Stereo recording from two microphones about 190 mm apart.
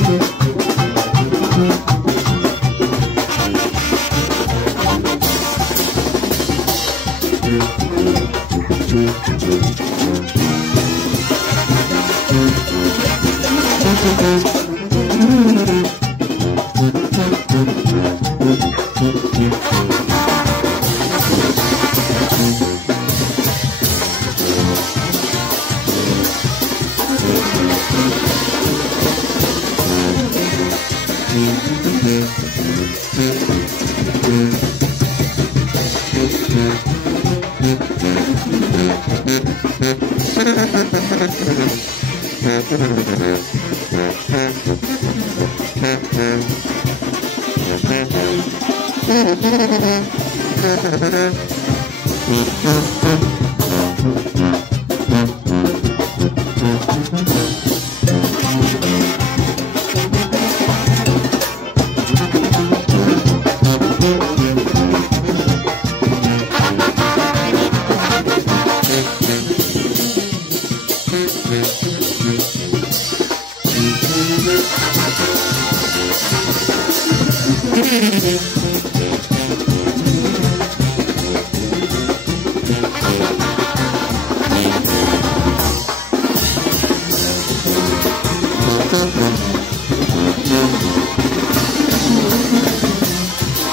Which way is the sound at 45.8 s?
55° left (ahead or behind).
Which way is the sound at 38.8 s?
65° left (ahead or behind).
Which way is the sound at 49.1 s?
50° left (ahead or behind).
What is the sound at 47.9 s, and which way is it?
Music, 35° left (ahead or behind).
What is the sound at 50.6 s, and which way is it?
Music, 60° left (ahead or behind).